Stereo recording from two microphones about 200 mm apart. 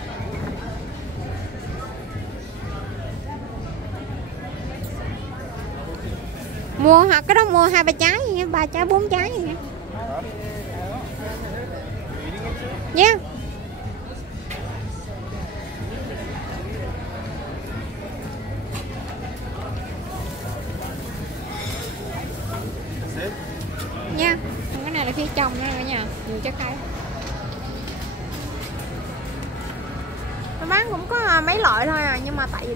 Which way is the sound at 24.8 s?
30° right (ahead or behind).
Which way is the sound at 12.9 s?
40° right (ahead or behind).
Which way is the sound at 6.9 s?
40° right (ahead or behind).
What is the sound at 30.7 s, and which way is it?
Speech, 10° right (ahead or behind).